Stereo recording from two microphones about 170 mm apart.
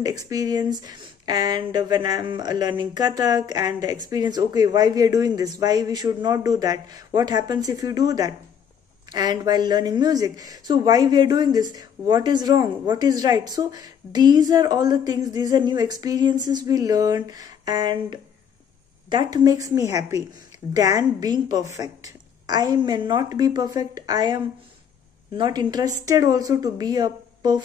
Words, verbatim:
experience. And when I'm learning Kathak and the experience, okay, why we are doing this, why we should not do that, what happens if you do that. And while learning music, so why we are doing this, what is wrong, what is right. So these are all the things, these are new experiences we learn, and that makes me happy than being perfect. I may not be perfect, I am not interested also to be a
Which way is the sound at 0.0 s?
20° right (ahead or behind).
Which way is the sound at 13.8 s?
25° right (ahead or behind).